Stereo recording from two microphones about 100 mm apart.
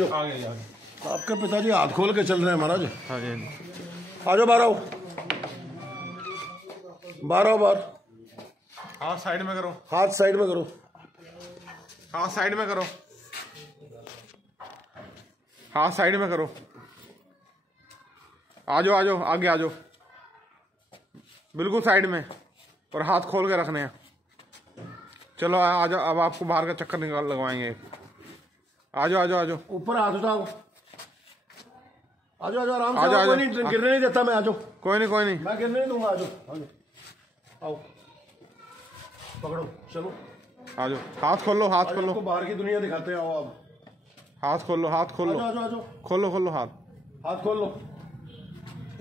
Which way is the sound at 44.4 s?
25° right (ahead or behind).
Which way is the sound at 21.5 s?
25° right (ahead or behind).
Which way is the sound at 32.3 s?
20° right (ahead or behind).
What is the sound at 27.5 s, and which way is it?
Speech, 35° right (ahead or behind).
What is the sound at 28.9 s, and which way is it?
A man's voice, 25° right (ahead or behind).